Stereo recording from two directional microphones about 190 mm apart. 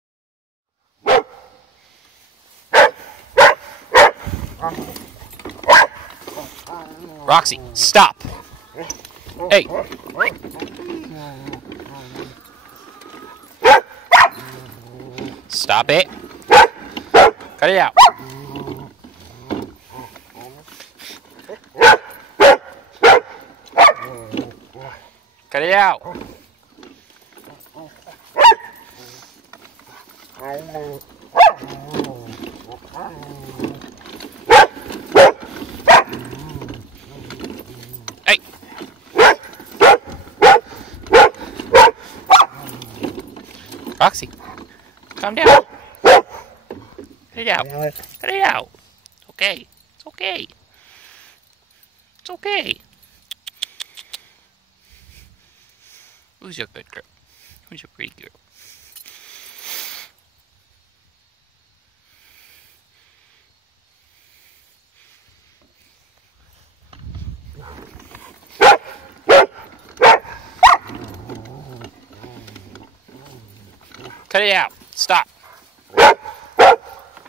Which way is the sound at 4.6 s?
10° left (ahead or behind).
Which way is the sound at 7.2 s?
Centre (ahead or behind).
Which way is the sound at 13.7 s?
10° left (ahead or behind).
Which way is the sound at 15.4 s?
Centre (ahead or behind).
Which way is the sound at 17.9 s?
25° left (ahead or behind).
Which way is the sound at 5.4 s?
20° left (ahead or behind).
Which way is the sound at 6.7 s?
25° left (ahead or behind).